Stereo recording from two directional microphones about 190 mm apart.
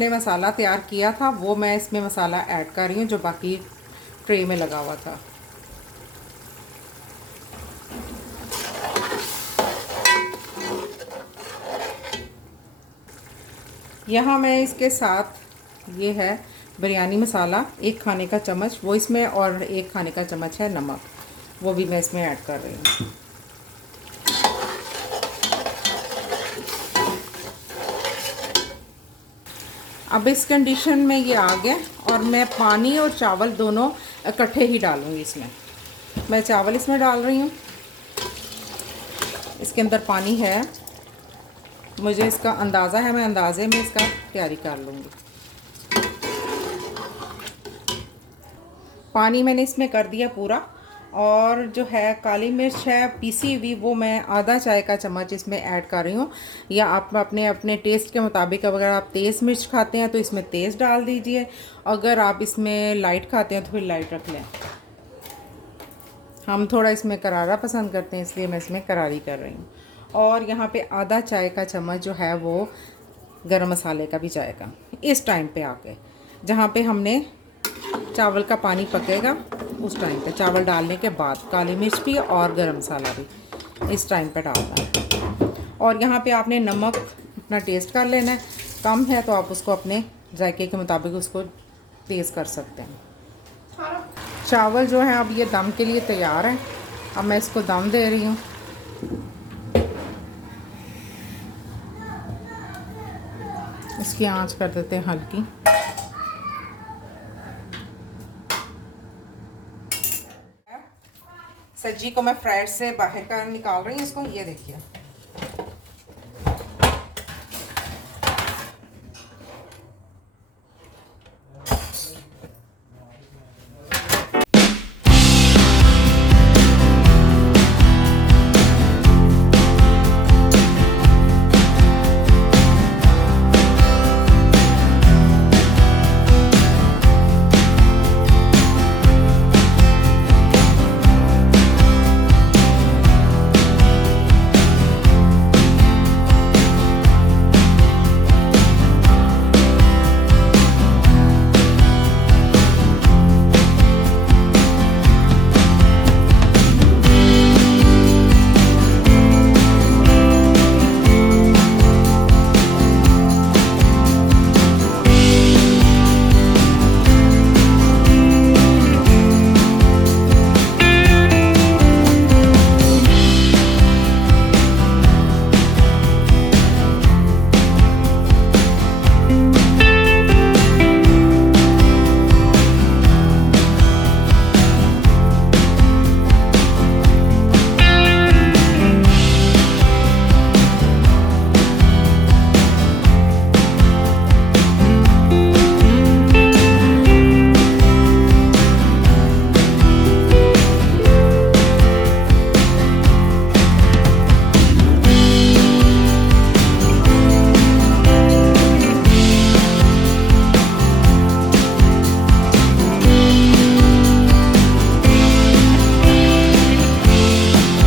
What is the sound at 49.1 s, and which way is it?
Speech, 20° left (ahead or behind).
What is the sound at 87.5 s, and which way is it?
A woman's voice, 20° left (ahead or behind).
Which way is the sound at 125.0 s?
Centre (ahead or behind).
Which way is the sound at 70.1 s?
45° left (ahead or behind).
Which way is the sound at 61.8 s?
25° left (ahead or behind).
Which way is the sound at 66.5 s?
30° left (ahead or behind).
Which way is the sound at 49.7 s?
40° left (ahead or behind).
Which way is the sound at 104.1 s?
20° left (ahead or behind).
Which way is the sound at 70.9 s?
30° left (ahead or behind).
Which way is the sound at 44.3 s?
25° left (ahead or behind).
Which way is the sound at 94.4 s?
15° left (ahead or behind).